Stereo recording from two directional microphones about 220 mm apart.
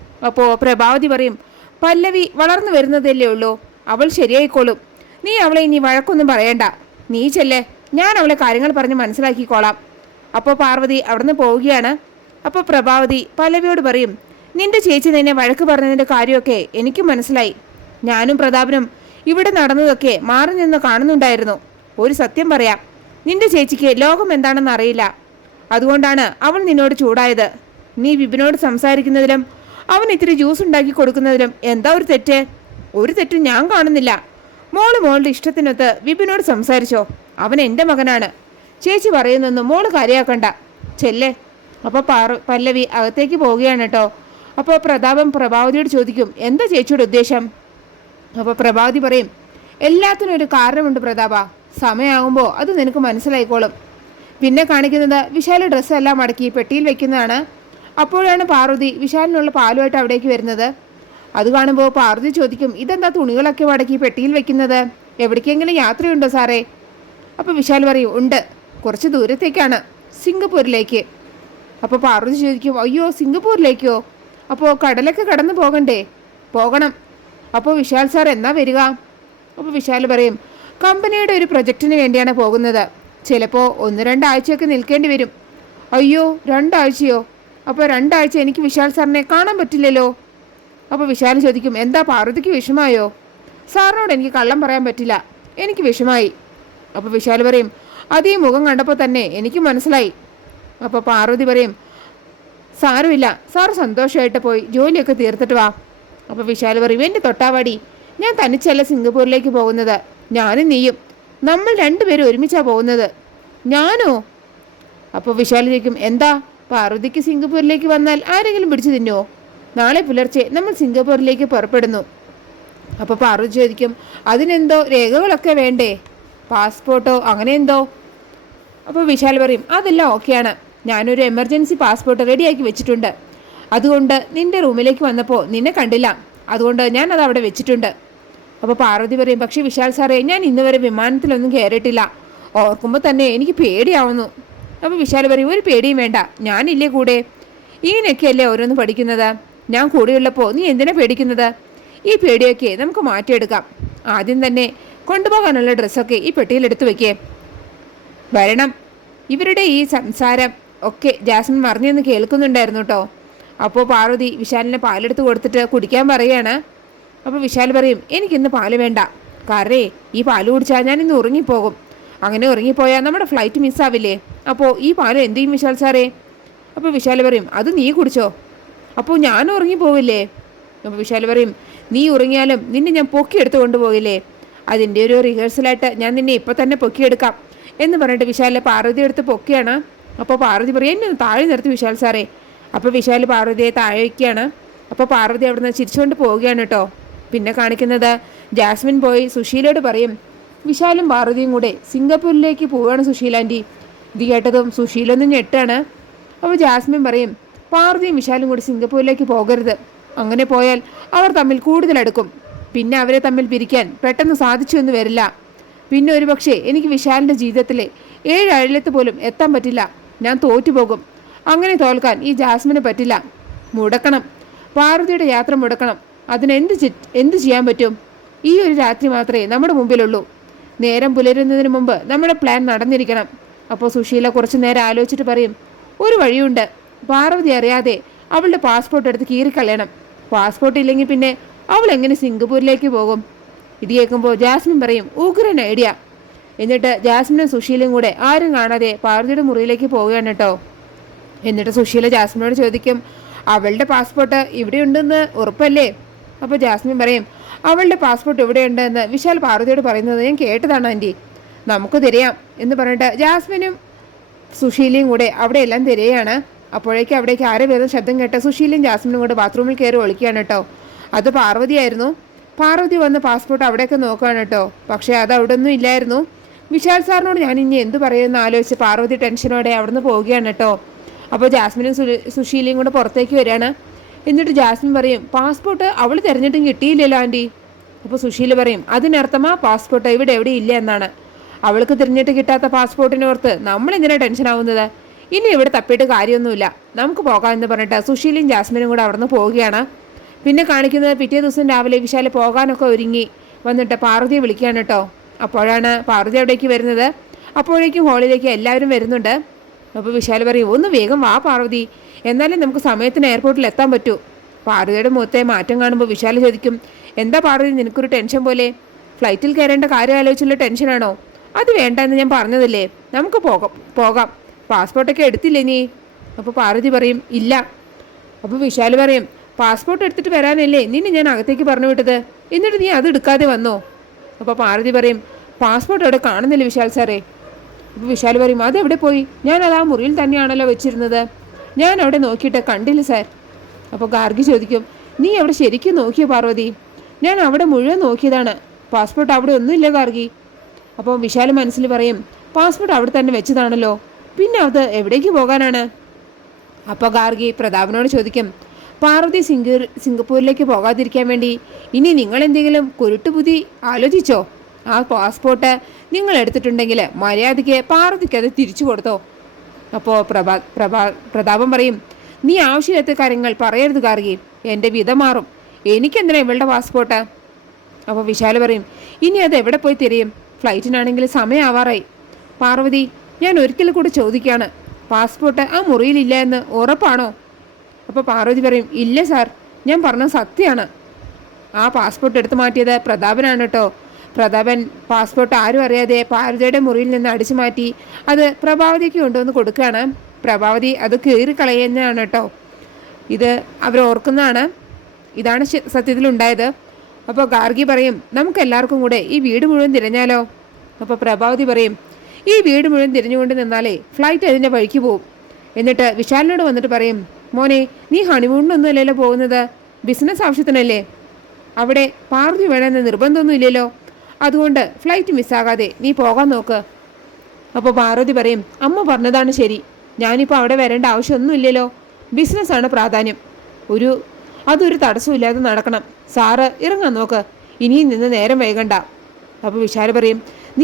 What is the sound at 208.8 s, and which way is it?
A woman's voice, 35° right (ahead or behind).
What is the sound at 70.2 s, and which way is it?
Speech, 35° right (ahead or behind).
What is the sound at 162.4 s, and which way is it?
A woman's voice, 35° right (ahead or behind).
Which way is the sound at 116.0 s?
35° right (ahead or behind).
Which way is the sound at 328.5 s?
25° right (ahead or behind).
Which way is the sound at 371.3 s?
30° right (ahead or behind).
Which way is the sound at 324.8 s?
40° right (ahead or behind).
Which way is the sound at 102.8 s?
40° right (ahead or behind).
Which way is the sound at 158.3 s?
35° right (ahead or behind).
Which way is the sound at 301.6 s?
35° right (ahead or behind).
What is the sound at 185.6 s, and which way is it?
A woman's voice, 35° right (ahead or behind).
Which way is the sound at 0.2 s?
35° right (ahead or behind).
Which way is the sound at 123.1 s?
35° right (ahead or behind).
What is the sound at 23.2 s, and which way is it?
Speech, 40° right (ahead or behind).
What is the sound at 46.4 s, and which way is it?
A woman's voice, 35° right (ahead or behind).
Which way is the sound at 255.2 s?
35° right (ahead or behind).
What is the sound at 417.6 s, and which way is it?
A woman's voice, 35° right (ahead or behind).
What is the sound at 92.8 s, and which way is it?
A woman's voice, 40° right (ahead or behind).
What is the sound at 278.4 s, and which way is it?
A woman's voice, 35° right (ahead or behind).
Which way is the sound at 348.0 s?
30° right (ahead or behind).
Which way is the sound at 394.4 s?
35° right (ahead or behind).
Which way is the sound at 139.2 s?
35° right (ahead or behind).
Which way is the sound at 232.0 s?
35° right (ahead or behind).